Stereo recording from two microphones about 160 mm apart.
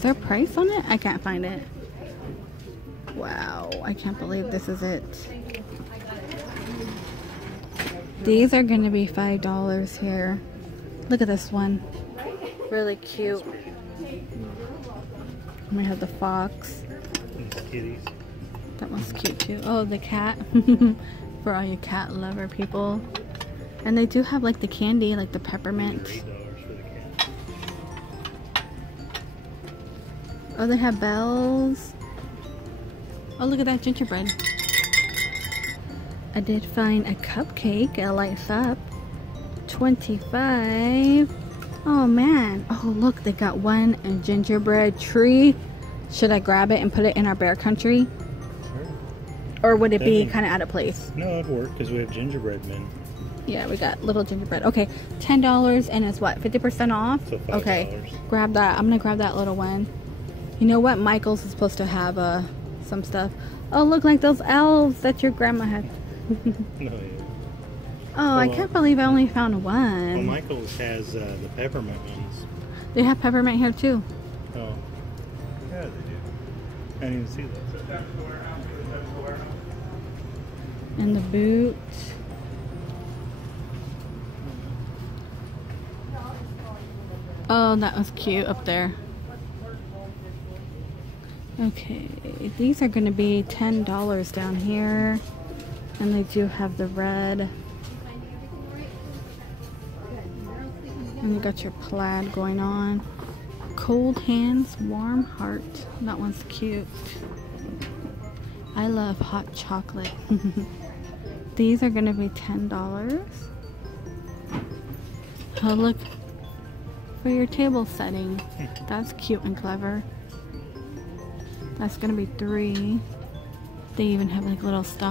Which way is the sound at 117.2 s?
30° left (ahead or behind).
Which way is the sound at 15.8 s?
20° left (ahead or behind).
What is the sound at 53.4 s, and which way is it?
Speech, 25° left (ahead or behind).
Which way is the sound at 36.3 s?
15° left (ahead or behind).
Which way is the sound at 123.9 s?
30° left (ahead or behind).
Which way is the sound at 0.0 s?
30° left (ahead or behind).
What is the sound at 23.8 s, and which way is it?
Speech, 20° left (ahead or behind).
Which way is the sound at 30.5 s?
20° left (ahead or behind).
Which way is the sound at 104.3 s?
30° left (ahead or behind).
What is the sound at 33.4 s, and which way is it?
Speech, 35° left (ahead or behind).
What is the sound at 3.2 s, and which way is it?
A woman's voice, 20° left (ahead or behind).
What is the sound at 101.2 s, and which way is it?
Speech, 25° left (ahead or behind).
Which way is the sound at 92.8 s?
30° left (ahead or behind).